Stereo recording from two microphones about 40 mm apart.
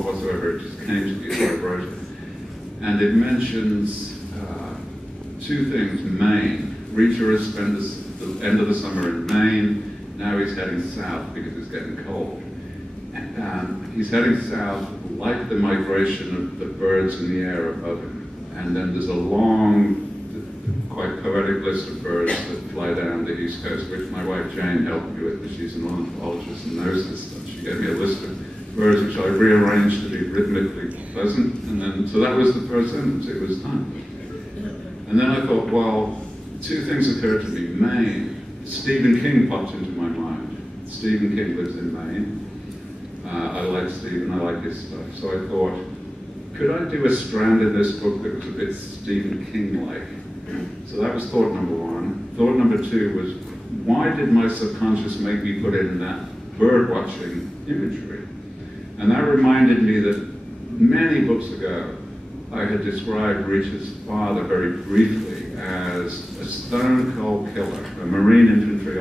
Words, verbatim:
whatsoever. It just came to me as I wrote it. And it mentions uh, two things. Maine. Rita spent the end of the summer in Maine. Now he's heading south because it's getting cold. And um, he's heading south like the migration of the birds in the air above him. And then there's a long, quite poetic list of birds that fly down the East Coast, which my wife Jane helped me with, because she's an ornithologist and knows this stuff. She gave me a list of birds which I rearranged to be rhythmically pleasant, and then, so that was the first sentence, it was done. And then I thought, well, two things occurred to me. Maine, Stephen King popped into my mind. Stephen King lives in Maine. Uh, I like Stephen, I like his stuff. So I thought, could I do a strand in this book that was a bit Stephen King-like? So that was thought number one. Thought number two was, why did my subconscious make me put in that bird-watching imagery? And that reminded me that many books ago, I had described Rita's father very briefly as a stone-cold killer, a Marine infantry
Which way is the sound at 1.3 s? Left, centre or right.
Centre.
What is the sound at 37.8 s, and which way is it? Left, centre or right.
A man's voice, centre.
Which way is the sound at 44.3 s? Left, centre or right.
Centre.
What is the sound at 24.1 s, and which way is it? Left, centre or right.
A man's voice, centre.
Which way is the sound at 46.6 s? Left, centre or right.
Centre.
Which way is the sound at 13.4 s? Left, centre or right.
Centre.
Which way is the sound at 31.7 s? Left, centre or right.
Right.